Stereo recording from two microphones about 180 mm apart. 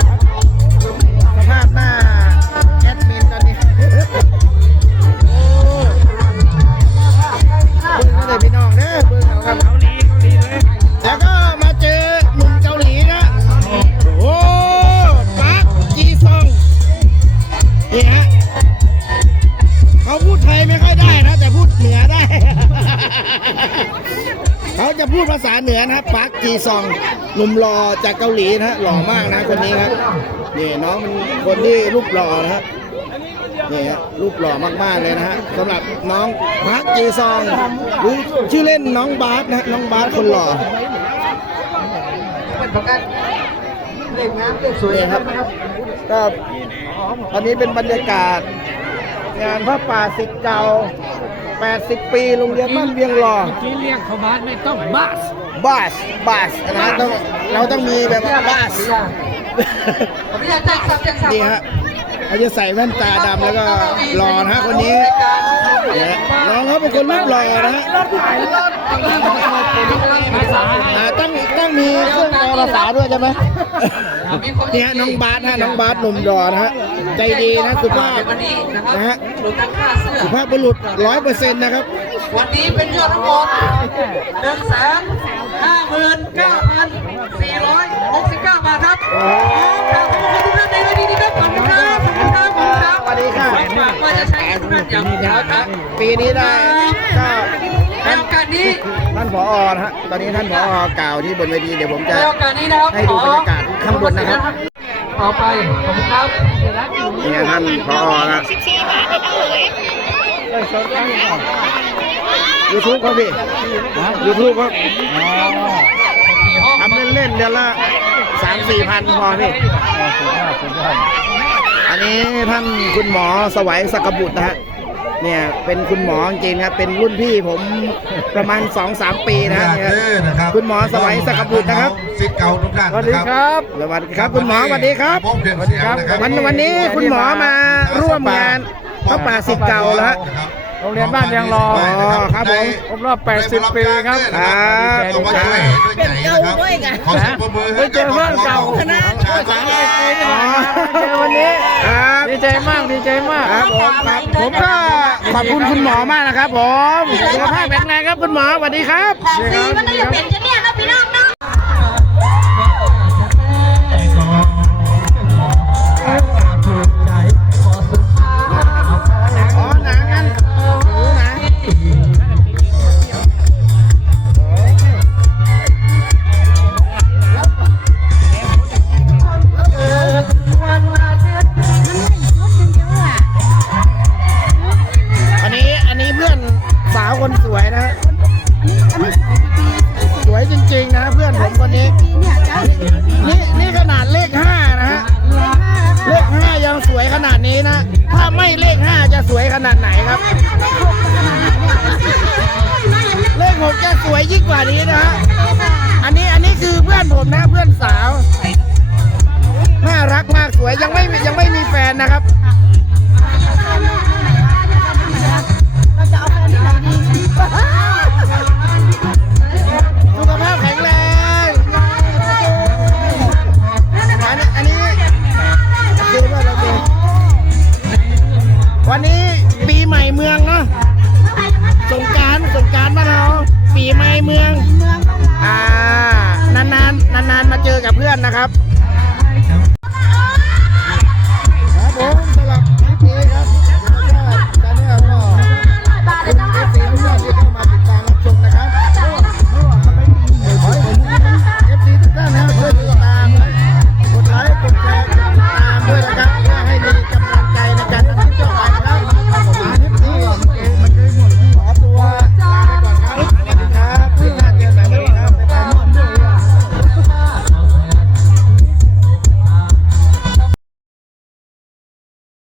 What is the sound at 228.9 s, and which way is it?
Music, 15° left (ahead or behind).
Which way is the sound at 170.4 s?
30° left (ahead or behind).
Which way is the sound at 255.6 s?
10° left (ahead or behind).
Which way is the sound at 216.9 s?
60° right (ahead or behind).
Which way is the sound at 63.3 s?
45° left (ahead or behind).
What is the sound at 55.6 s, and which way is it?
Speech, 20° left (ahead or behind).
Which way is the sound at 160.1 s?
90° left.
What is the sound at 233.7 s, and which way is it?
Music, 35° left (ahead or behind).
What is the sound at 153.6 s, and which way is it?
Speech, 75° left (ahead or behind).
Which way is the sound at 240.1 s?
Centre (ahead or behind).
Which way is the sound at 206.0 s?
15° left (ahead or behind).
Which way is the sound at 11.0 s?
20° left (ahead or behind).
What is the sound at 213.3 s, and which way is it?
Music, 60° right (ahead or behind).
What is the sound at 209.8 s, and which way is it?
Speech, 10° left (ahead or behind).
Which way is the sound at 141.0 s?
5° left (ahead or behind).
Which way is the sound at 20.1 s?
40° left (ahead or behind).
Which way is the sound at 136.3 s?
15° left (ahead or behind).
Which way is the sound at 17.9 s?
40° left (ahead or behind).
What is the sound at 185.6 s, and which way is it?
Music, 35° left (ahead or behind).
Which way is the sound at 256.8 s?
10° right (ahead or behind).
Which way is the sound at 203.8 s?
20° left (ahead or behind).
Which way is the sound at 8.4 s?
10° left (ahead or behind).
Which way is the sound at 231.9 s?
30° left (ahead or behind).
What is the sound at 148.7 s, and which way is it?
Speech, 50° right (ahead or behind).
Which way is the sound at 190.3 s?
15° left (ahead or behind).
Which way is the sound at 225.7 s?
60° right (ahead or behind).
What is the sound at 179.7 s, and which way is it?
Music, 5° right (ahead or behind).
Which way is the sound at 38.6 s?
35° left (ahead or behind).